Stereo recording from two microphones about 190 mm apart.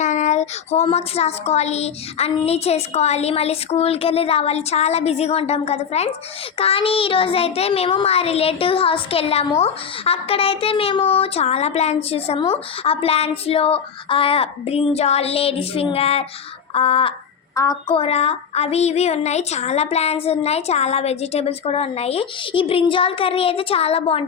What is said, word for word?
Homeworks రాసుకోవాలి, అన్నీ చేసుకోవాలి, మళ్ళీ స్కూల్కి వెళ్ళి రావాలి, చాలా బిజీగా ఉంటాం కదా ఫ్రెండ్స్. కానీ ఈరోజు అయితే మేము మా రిలేటివ్ హౌస్కి వెళ్ళాము. అక్కడైతే మేము చాలా ప్లాంట్స్ చూసాము. ఆ ప్లాంట్స్లో బ్రింజాల్, లేడీస్ ఫింగర్, ఆకుకూర అవి ఇవి ఉన్నాయి. చాలా ప్లాంట్స్ ఉన్నాయి, చాలా వెజిటేబుల్స్ కూడా ఉన్నాయి. ఈ బ్రింజాల్ కర్రీ అయితే చాలా బాగుంటుంది.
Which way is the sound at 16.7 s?
30° left (ahead or behind).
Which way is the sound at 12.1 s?
30° left (ahead or behind).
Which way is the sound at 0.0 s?
40° left (ahead or behind).